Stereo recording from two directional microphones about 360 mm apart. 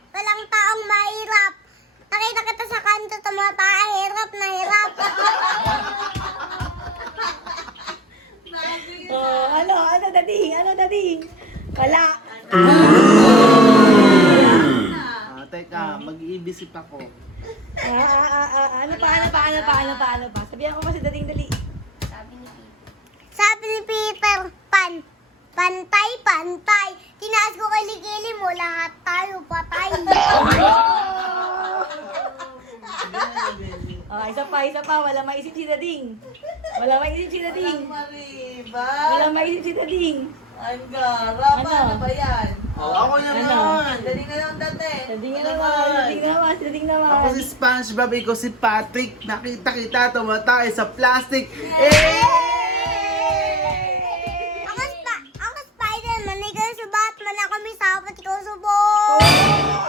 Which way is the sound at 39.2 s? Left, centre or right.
Centre.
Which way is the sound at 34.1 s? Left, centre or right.
Centre.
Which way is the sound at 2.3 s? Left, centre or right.
Centre.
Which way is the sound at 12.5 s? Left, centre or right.
Centre.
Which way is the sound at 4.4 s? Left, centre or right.
Right.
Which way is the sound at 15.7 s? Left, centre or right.
Centre.